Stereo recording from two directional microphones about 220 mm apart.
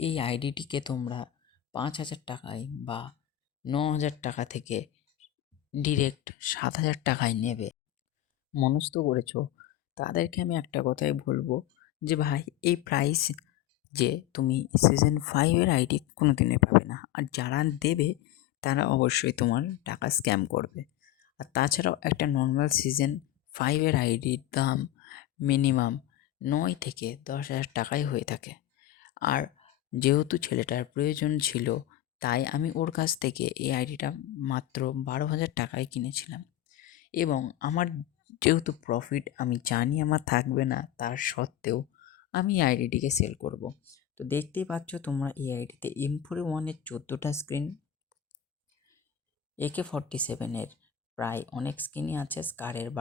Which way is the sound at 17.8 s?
50° left (ahead or behind).